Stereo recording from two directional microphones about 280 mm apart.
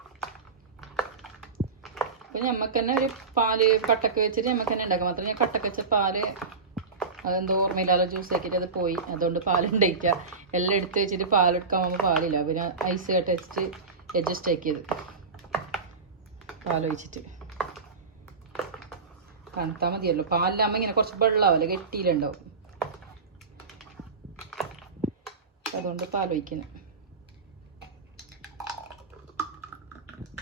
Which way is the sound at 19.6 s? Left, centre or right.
Right.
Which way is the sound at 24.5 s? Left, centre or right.
Centre.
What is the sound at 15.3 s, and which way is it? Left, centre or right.
Computer keyboard, centre.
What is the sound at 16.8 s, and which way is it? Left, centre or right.
Speech, right.